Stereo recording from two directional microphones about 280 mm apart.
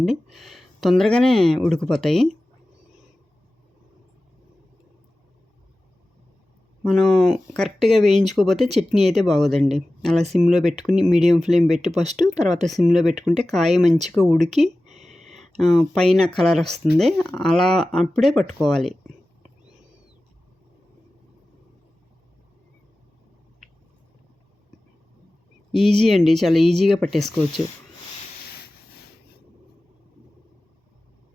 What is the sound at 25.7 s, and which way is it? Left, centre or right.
Speech, centre.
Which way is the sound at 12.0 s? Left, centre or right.
Right.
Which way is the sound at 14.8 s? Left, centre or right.
Right.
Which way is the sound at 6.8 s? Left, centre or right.
Centre.